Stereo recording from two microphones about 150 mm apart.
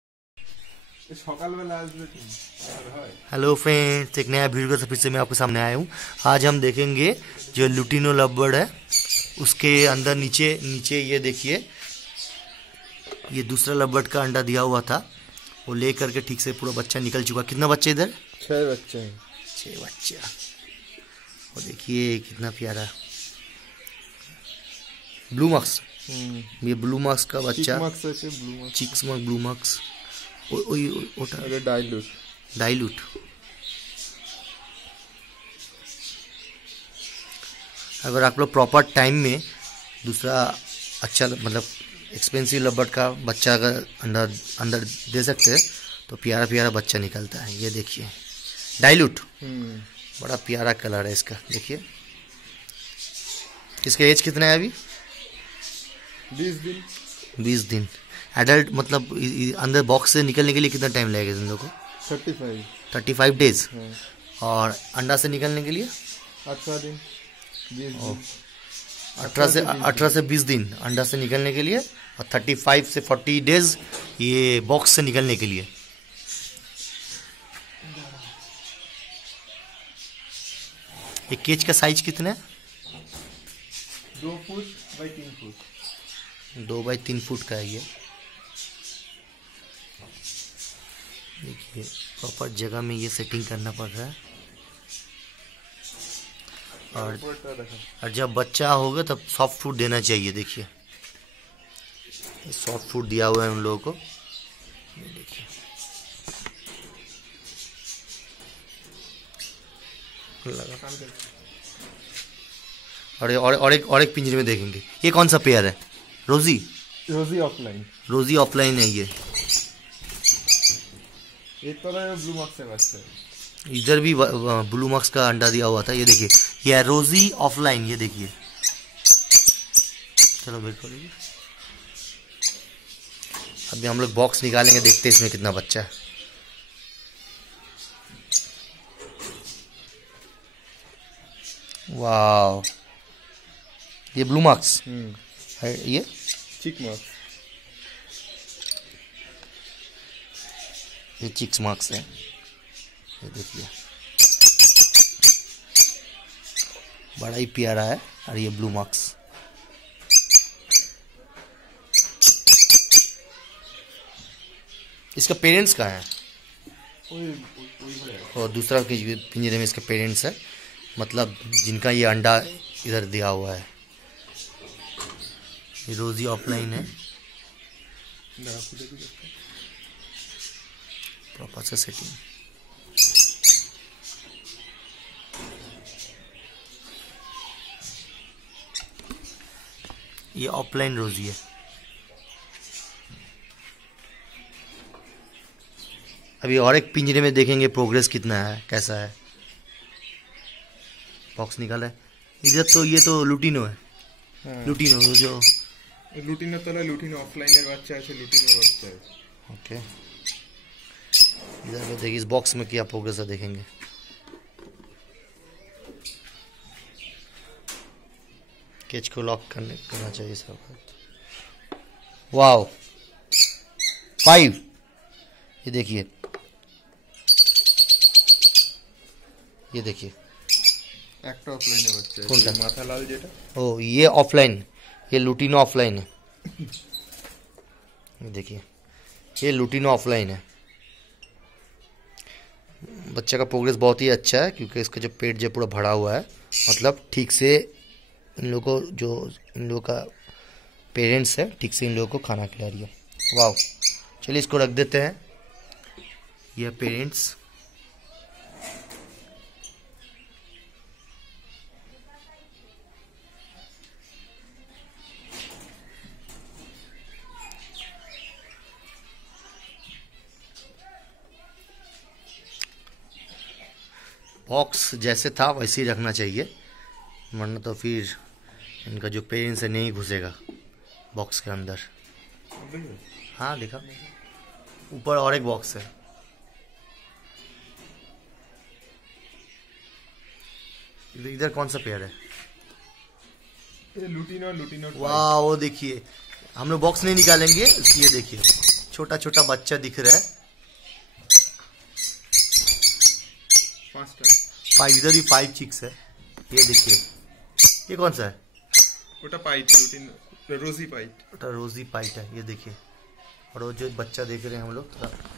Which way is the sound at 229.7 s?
Centre (ahead or behind).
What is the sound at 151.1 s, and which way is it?
Speech, 25° left (ahead or behind).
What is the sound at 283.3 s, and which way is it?
Speech, 10° left (ahead or behind).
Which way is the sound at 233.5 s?
20° left (ahead or behind).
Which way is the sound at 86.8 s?
5° left (ahead or behind).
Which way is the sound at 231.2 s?
25° left (ahead or behind).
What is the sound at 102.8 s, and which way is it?
Speech, 30° left (ahead or behind).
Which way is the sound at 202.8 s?
15° left (ahead or behind).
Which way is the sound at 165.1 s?
10° left (ahead or behind).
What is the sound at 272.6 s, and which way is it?
Bird, 10° left (ahead or behind).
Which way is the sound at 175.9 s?
15° left (ahead or behind).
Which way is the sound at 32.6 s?
5° left (ahead or behind).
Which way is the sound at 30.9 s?
5° right (ahead or behind).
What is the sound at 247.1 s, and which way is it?
Speech, 30° left (ahead or behind).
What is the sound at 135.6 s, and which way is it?
Speech, 30° left (ahead or behind).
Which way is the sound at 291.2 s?
20° left (ahead or behind).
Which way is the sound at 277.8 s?
20° left (ahead or behind).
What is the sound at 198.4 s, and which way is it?
Speech, 10° left (ahead or behind).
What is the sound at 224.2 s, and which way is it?
Speech, 15° left (ahead or behind).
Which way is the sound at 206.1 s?
80° left.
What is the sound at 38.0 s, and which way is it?
Speech, 5° left (ahead or behind).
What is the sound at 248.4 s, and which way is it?
Speech, 30° left (ahead or behind).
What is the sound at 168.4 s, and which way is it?
Speech, 5° left (ahead or behind).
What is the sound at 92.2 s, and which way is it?
Speech, 15° right (ahead or behind).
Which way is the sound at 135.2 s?
15° left (ahead or behind).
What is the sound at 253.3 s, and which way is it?
Speech, 10° left (ahead or behind).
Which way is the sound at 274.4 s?
10° left (ahead or behind).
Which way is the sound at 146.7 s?
20° right (ahead or behind).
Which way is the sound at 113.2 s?
5° left (ahead or behind).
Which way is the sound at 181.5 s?
15° left (ahead or behind).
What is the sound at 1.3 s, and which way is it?
Speech, 60° right (ahead or behind).